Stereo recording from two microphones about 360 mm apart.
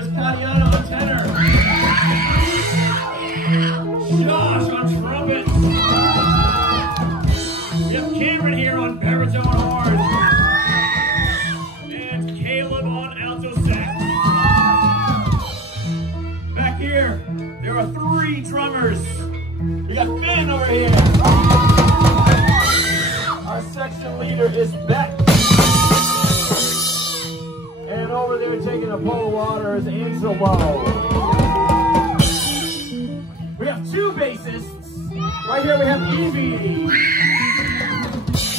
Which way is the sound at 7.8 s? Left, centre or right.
Centre.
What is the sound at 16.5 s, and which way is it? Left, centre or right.
Music, right.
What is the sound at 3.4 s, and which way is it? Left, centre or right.
Music, right.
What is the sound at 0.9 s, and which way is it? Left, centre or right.
Music, centre.